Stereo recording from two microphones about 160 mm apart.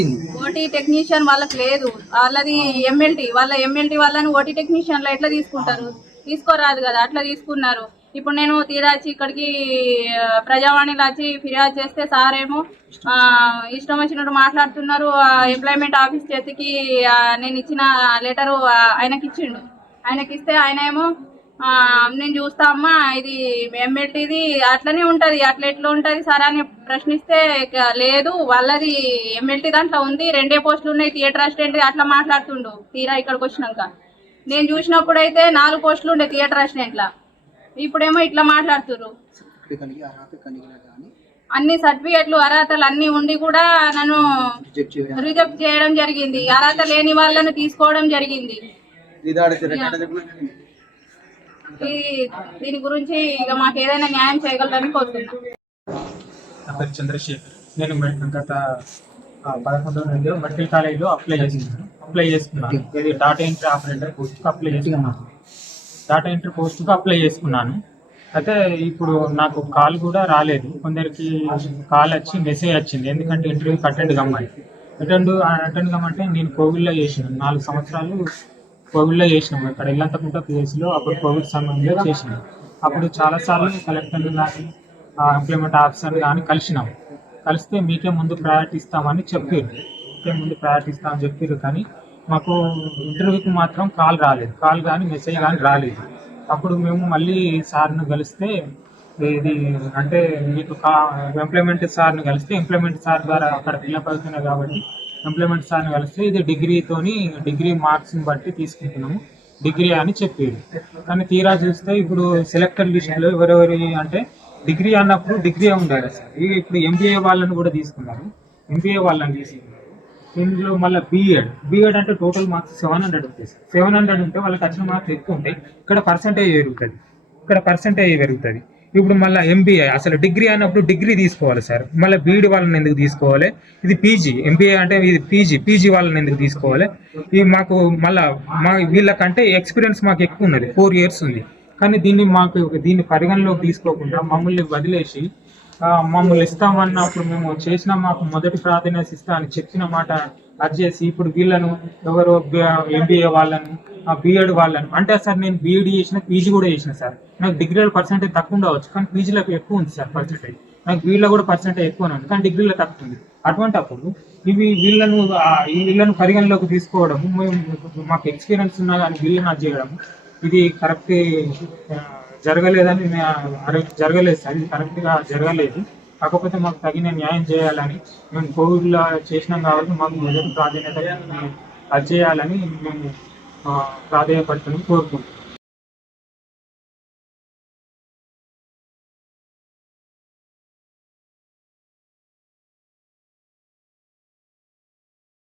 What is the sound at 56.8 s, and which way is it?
A woman's voice, 10° left (ahead or behind).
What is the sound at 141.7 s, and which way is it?
A man's voice, 55° left (ahead or behind).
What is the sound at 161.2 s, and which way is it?
A man's voice, 15° left (ahead or behind).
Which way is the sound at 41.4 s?
5° left (ahead or behind).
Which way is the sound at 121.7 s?
40° left (ahead or behind).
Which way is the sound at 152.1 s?
10° left (ahead or behind).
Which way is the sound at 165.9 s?
15° left (ahead or behind).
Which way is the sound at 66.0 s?
Centre (ahead or behind).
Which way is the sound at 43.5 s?
5° left (ahead or behind).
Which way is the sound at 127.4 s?
65° left (ahead or behind).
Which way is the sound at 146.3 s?
10° left (ahead or behind).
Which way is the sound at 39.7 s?
35° right (ahead or behind).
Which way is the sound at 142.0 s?
35° left (ahead or behind).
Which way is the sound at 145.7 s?
Centre (ahead or behind).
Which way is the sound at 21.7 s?
5° left (ahead or behind).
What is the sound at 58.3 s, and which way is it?
A woman's voice, 5° left (ahead or behind).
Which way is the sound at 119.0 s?
15° left (ahead or behind).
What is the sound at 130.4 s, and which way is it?
A man's voice, 90° left.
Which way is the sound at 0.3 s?
5° left (ahead or behind).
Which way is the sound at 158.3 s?
15° left (ahead or behind).